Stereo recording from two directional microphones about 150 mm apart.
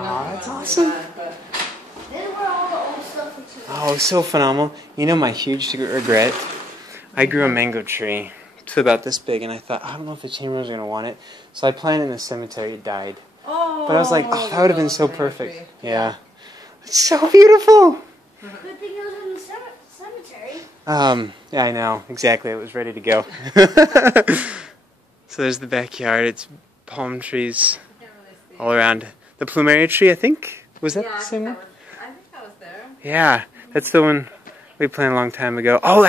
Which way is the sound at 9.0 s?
35° right (ahead or behind).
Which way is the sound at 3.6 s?
20° right (ahead or behind).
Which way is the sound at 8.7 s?
10° left (ahead or behind).